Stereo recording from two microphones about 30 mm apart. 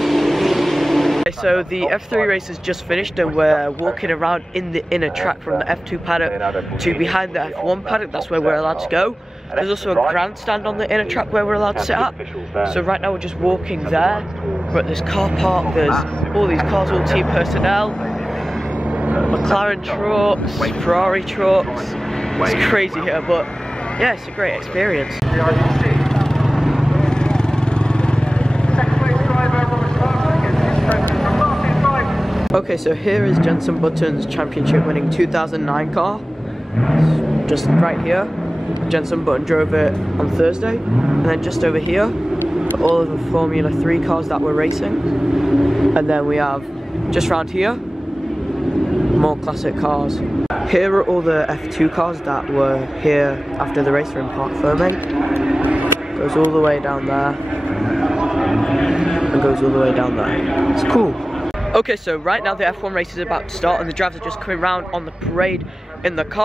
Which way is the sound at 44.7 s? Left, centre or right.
Centre.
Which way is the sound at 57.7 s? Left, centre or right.
Centre.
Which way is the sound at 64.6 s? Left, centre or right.
Centre.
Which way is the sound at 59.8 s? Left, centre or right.
Centre.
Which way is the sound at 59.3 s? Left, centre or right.
Centre.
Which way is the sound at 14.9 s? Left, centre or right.
Centre.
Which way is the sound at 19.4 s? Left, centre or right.
Centre.